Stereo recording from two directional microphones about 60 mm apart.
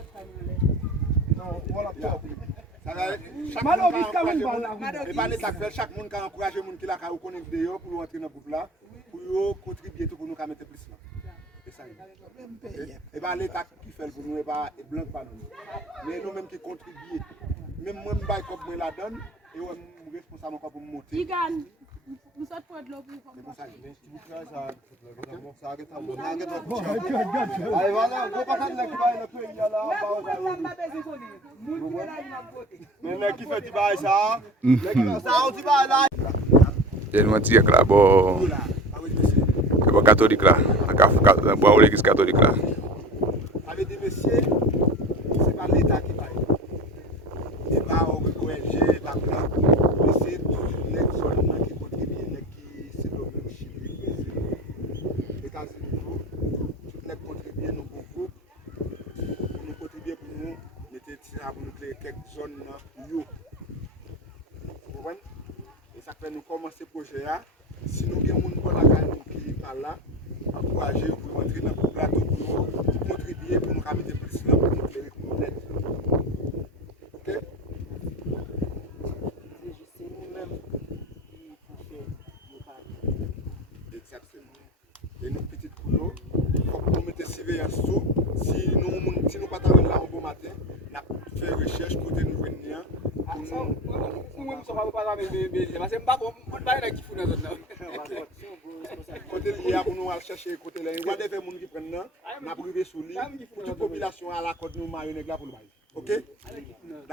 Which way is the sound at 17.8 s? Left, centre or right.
Centre.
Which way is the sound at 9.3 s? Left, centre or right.
Centre.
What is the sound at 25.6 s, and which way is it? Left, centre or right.
Speech, centre.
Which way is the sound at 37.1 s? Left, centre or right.
Right.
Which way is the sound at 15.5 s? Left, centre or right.
Centre.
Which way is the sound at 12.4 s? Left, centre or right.
Centre.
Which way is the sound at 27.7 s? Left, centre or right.
Centre.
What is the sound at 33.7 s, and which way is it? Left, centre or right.
Speech, centre.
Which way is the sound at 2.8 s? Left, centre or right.
Left.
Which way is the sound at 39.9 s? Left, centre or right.
Right.